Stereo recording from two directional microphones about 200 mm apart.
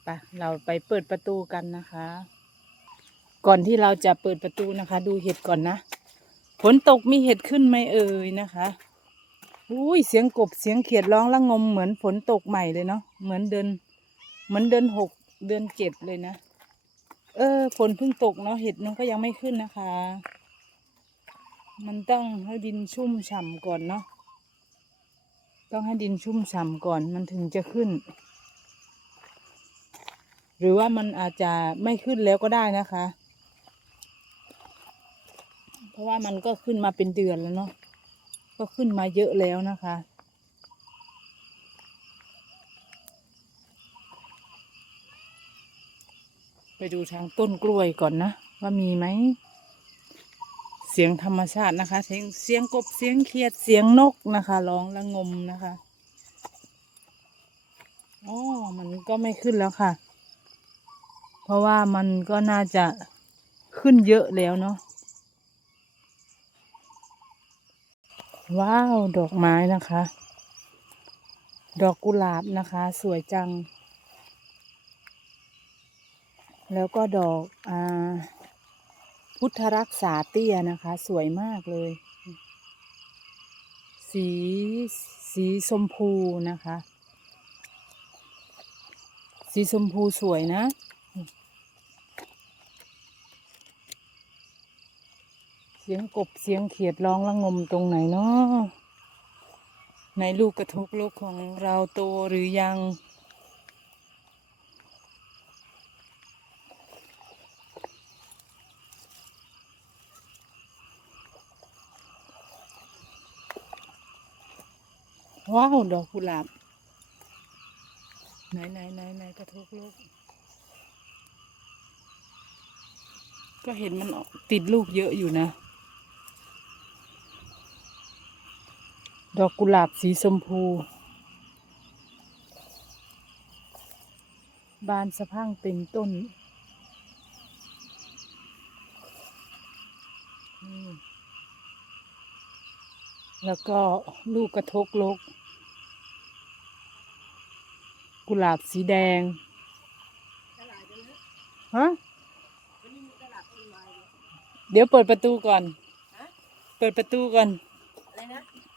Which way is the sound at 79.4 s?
25° right (ahead or behind).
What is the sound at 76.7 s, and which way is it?
Speech, 15° right (ahead or behind).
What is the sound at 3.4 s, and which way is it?
Speech, 15° right (ahead or behind).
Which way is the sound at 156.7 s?
35° right (ahead or behind).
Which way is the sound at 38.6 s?
25° right (ahead or behind).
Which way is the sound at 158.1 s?
15° left (ahead or behind).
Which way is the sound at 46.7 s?
40° right (ahead or behind).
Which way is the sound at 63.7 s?
5° left (ahead or behind).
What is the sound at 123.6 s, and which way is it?
Speech, 40° right (ahead or behind).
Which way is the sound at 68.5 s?
10° right (ahead or behind).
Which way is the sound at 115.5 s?
30° right (ahead or behind).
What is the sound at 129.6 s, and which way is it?
Speech, 10° right (ahead or behind).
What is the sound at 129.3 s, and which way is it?
Speech, centre (ahead or behind).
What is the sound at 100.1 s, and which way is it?
Speech, 30° right (ahead or behind).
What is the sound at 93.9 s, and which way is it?
Cricket, 35° left (ahead or behind).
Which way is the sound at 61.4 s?
15° right (ahead or behind).